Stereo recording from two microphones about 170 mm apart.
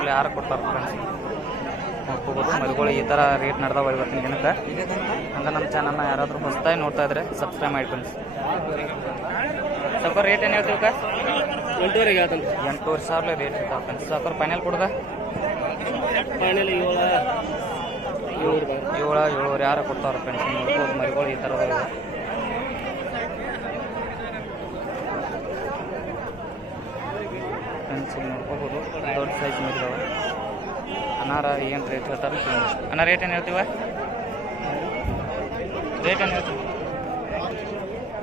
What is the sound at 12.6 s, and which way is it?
A man's voice, 15° left (ahead or behind).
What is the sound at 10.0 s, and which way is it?
A man's voice, 10° left (ahead or behind).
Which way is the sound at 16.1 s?
55° left (ahead or behind).